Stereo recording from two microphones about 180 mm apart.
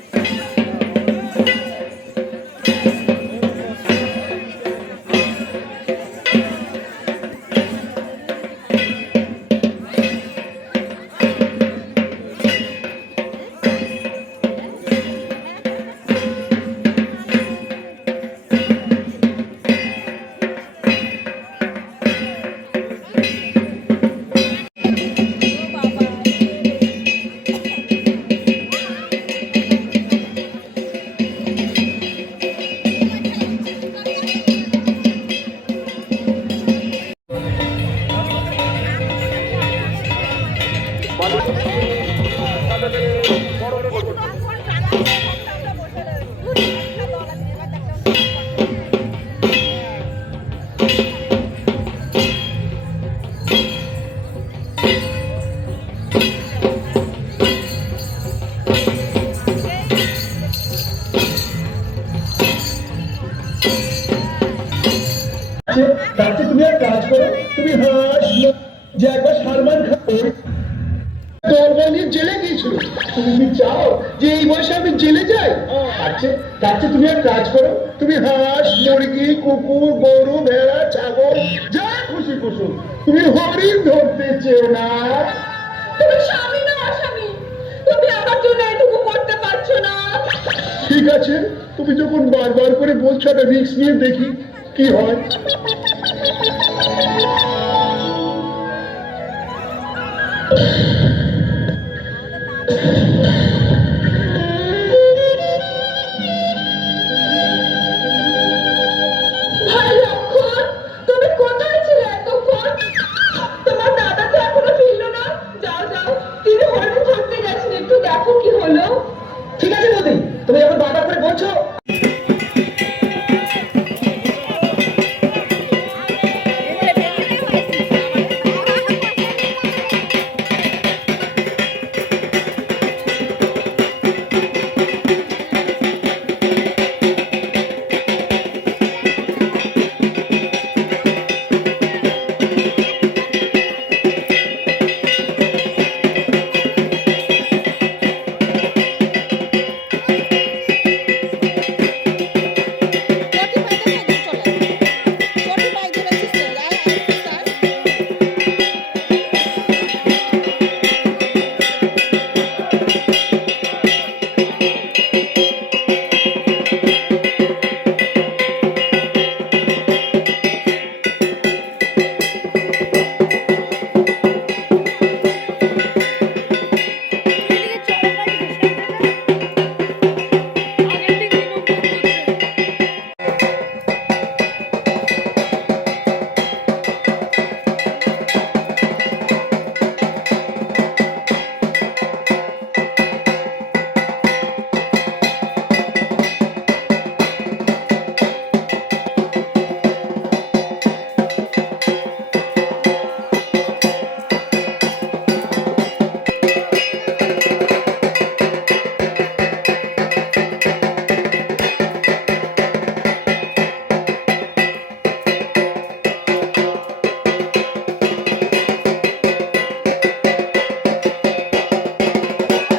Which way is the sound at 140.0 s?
90° right.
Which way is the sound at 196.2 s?
65° right (ahead or behind).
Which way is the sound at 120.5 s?
20° right (ahead or behind).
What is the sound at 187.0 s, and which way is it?
Music, 65° right (ahead or behind).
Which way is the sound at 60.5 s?
20° right (ahead or behind).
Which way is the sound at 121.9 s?
90° right.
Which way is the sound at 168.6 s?
30° right (ahead or behind).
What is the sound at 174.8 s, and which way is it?
Music, 65° right (ahead or behind).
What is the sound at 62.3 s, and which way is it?
Music, 25° right (ahead or behind).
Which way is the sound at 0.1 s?
25° right (ahead or behind).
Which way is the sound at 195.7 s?
70° right (ahead or behind).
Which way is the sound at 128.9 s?
60° right (ahead or behind).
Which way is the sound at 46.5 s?
40° right (ahead or behind).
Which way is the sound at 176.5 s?
70° right (ahead or behind).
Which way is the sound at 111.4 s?
25° right (ahead or behind).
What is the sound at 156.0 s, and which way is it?
Cowbell, 90° right.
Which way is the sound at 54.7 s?
25° right (ahead or behind).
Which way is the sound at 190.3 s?
60° right (ahead or behind).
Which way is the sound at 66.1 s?
5° left (ahead or behind).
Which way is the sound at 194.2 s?
70° right (ahead or behind).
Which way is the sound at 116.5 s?
15° right (ahead or behind).